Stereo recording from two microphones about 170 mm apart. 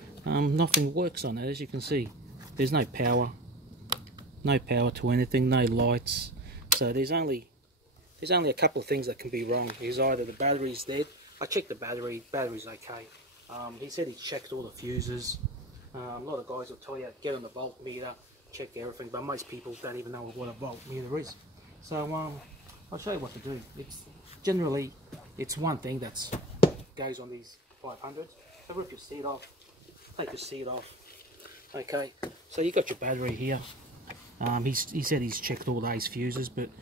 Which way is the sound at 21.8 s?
15° right (ahead or behind).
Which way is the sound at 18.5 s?
20° right (ahead or behind).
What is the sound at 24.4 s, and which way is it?
Speech, 20° right (ahead or behind).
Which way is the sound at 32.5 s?
45° right (ahead or behind).